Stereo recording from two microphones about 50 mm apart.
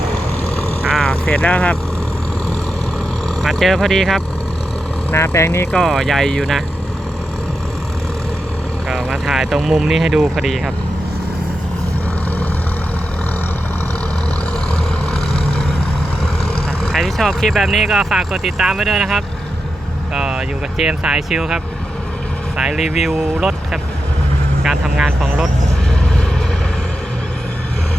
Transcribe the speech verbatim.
อ้าวเสร็จแล้วครับมาเจอพอดีครับนาแปลงนี้ก็ใหญ่อยู่นะก็มาถ่ายตรงมุมนี้ให้ดูพอดีครับใครที่ชอบคลิปแบบนี้ก็ฝากกดติดตามไว้ด้วยนะครับก็อยู่กับเจมส์สายชิลครับสายรีวิวรถครับการทำงานของรถ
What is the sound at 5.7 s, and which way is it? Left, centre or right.
Speech, centre.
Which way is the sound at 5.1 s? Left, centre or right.
Left.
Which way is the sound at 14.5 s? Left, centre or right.
Centre.